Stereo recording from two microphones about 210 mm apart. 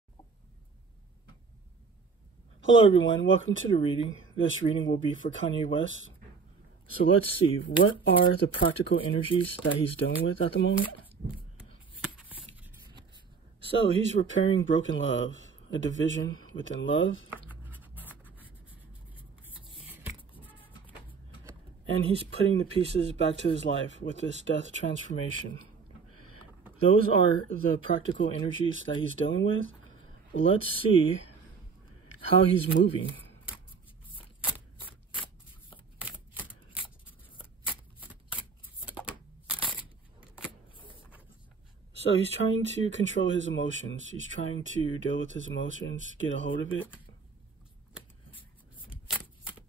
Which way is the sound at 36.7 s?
25° left (ahead or behind).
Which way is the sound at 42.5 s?
65° left (ahead or behind).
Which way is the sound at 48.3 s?
25° left (ahead or behind).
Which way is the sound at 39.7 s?
5° right (ahead or behind).